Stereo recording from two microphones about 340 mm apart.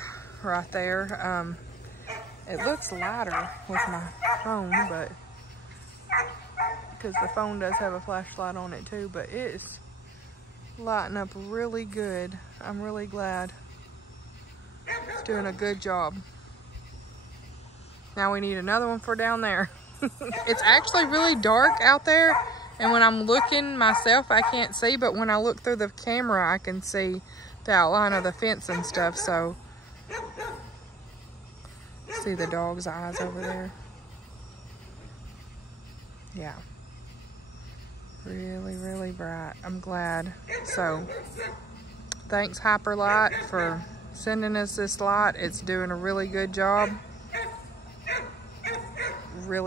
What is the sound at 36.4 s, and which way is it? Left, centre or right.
Speech, centre.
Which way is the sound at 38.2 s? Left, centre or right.
Centre.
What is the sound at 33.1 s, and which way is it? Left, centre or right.
Speech, centre.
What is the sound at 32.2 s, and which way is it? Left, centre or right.
Speech, centre.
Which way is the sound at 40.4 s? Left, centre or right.
Left.